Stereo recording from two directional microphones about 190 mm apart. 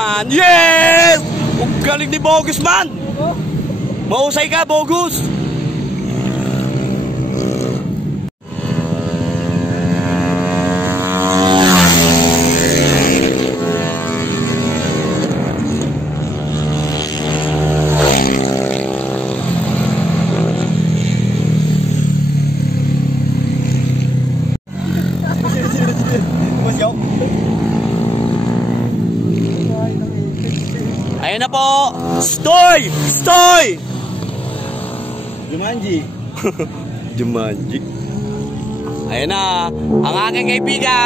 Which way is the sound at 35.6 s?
50° left (ahead or behind).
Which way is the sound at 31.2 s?
Centre (ahead or behind).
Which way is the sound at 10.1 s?
Centre (ahead or behind).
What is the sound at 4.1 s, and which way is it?
A man's voice, 5° right (ahead or behind).